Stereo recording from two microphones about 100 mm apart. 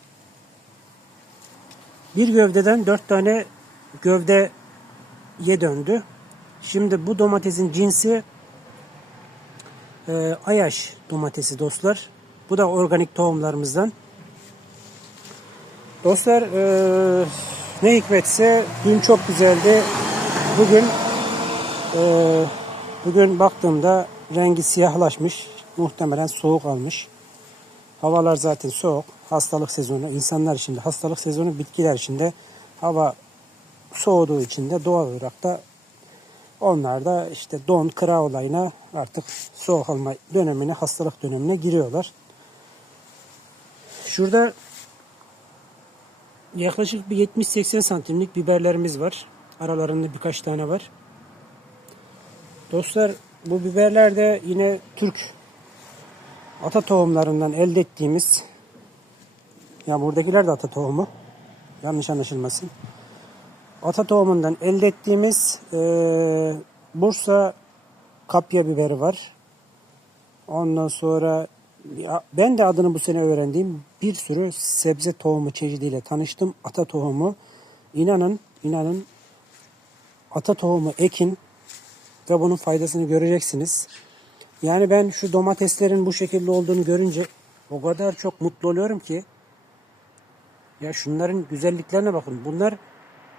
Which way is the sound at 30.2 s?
30° right (ahead or behind).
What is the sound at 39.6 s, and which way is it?
Speech, 30° right (ahead or behind).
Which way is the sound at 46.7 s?
85° right.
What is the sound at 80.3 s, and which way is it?
Speech, 45° right (ahead or behind).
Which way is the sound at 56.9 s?
50° right (ahead or behind).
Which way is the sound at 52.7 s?
75° right (ahead or behind).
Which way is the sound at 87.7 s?
35° right (ahead or behind).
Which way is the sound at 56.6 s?
70° right (ahead or behind).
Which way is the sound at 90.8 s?
25° right (ahead or behind).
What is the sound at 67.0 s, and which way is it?
A woman's voice, 45° right (ahead or behind).